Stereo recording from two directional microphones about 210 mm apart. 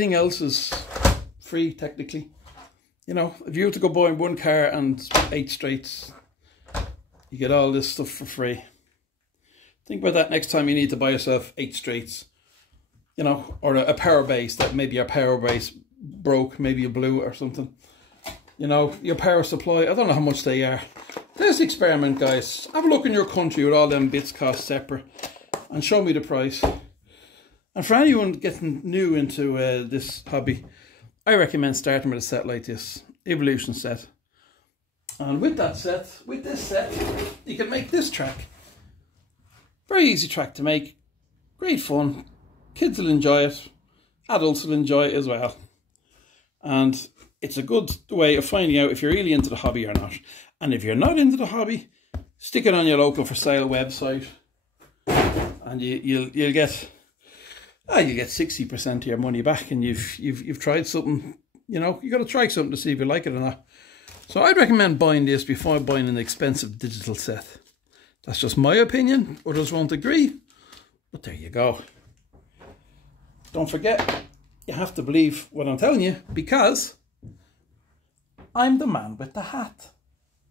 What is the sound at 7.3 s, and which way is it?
Speech, 60° left (ahead or behind).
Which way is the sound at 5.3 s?
55° left (ahead or behind).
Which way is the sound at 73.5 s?
30° left (ahead or behind).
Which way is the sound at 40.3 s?
25° left (ahead or behind).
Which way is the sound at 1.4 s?
60° left (ahead or behind).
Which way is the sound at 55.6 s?
50° left (ahead or behind).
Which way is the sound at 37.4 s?
55° left (ahead or behind).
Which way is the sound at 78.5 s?
20° left (ahead or behind).